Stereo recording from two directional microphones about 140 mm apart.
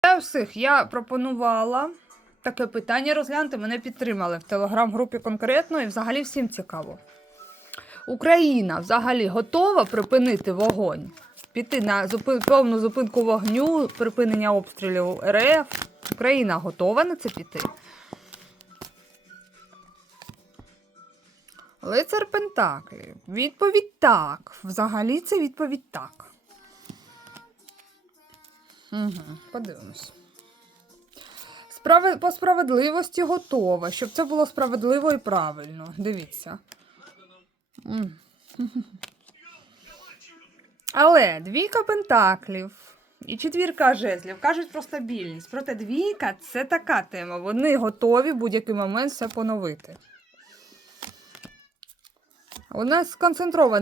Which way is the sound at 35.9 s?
40° right (ahead or behind).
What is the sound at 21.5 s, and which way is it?
A woman's voice, 25° right (ahead or behind).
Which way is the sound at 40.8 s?
25° right (ahead or behind).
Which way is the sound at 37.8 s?
40° right (ahead or behind).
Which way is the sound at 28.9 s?
35° right (ahead or behind).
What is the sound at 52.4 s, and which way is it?
Speech, 35° right (ahead or behind).